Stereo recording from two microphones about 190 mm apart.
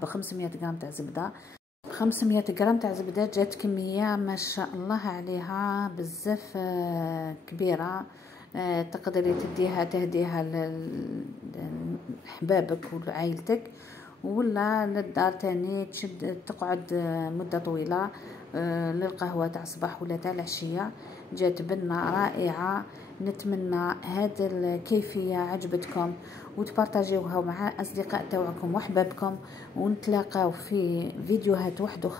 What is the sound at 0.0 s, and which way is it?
A woman's voice, 10° left (ahead or behind).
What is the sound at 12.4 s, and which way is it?
A woman's voice, 20° left (ahead or behind).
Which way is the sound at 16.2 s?
15° left (ahead or behind).